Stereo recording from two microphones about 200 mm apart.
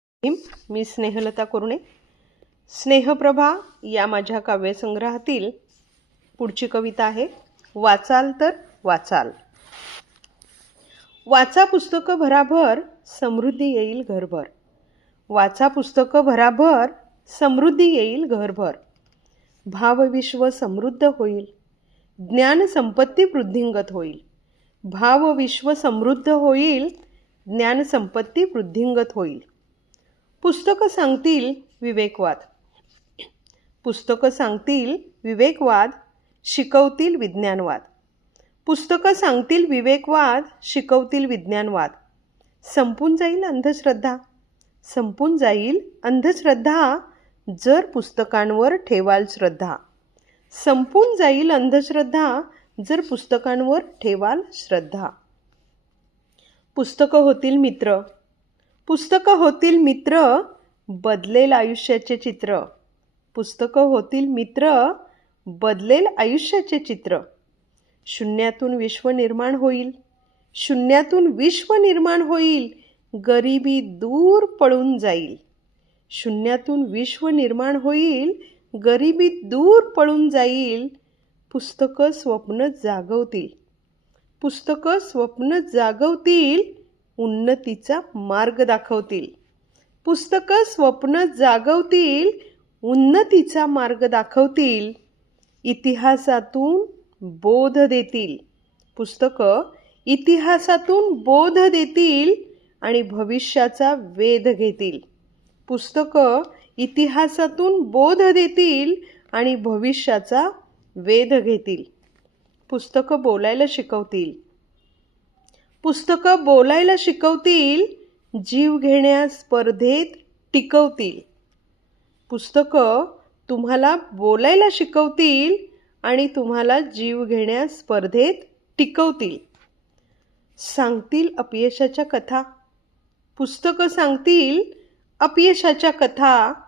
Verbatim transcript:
मी स्नेहलता कुरणे. स्नेहप्रभा या माझ्या काव्यसंग्रहातील पुढची कविता आहे, वाचाल तर वाचाल. वाचा पुस्तकं भराभर, समृद्धी येईल घरभर. वाचा पुस्तकं भराभर, समृद्धी येईल घरभर. भावविश्व समृद्ध होईल, ज्ञान संपत्ती वृद्धिंगत होईल. भावविश्व समृद्ध होईल, ज्ञान संपत्ती वृद्धिंगत होईल. पुस्तकं सांगतील विवेकवाद, पुस्तकं सांगतील विवेकवाद, शिकवतील विज्ञानवाद. पुस्तकं सांगतील विवेकवाद, शिकवतील विज्ञानवाद. संपून जाईल अंधश्रद्धा, संपून जाईल अंधश्रद्धा, जर पुस्तकांवर ठेवाल श्रद्धा. संपून जाईल अंधश्रद्धा, जर पुस्तकांवर ठेवाल श्रद्धा. पुस्तकं होतील मित्र, पुस्तकं होतील मित्र, बदलेल आयुष्याचे चित्र. पुस्तकं होतील मित्र, बदलेल आयुष्याचे चित्र. शून्यातून विश्व निर्माण होईल, शून्यातून विश्व निर्माण होईल, गरिबी दूर पळून जाईल. शून्यातून विश्व निर्माण होईल, गरिबी दूर पळून जाईल. पुस्तकं स्वप्न जागवतील, पुस्तकं स्वप्न जागवतील, उन्नतीचा मार्ग दाखवतील. पुस्तकं स्वप्न जागवतील, उन्नतीचा मार्ग दाखवतील. इतिहासातून बोध देतील. पुस्तकं इतिहासातून बोध देतील आणि भविष्याचा वेध घेतील. पुस्तकं इतिहासातून बोध देतील आणि भविष्याचा वेध घेतील. पुस्तकं बोलायला शिकवतील, पुस्तकं बोलायला शिकवतील, जीव घेण्या स्पर्धेत टिकवतील. पुस्तकं तुम्हाला बोलायला शिकवतील आणि तुम्हाला जीव घेण्या स्पर्धेत टिकवतील. सांगतील अपयशाच्या कथा, पुस्तकं सांगतील अपयशाच्या कथा.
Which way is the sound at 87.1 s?
20° right (ahead or behind).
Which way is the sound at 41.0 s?
65° right (ahead or behind).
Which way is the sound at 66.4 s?
80° right.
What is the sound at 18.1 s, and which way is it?
A woman's voice, 25° right (ahead or behind).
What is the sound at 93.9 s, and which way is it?
A woman's voice, 70° right (ahead or behind).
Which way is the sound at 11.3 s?
20° right (ahead or behind).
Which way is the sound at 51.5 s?
20° right (ahead or behind).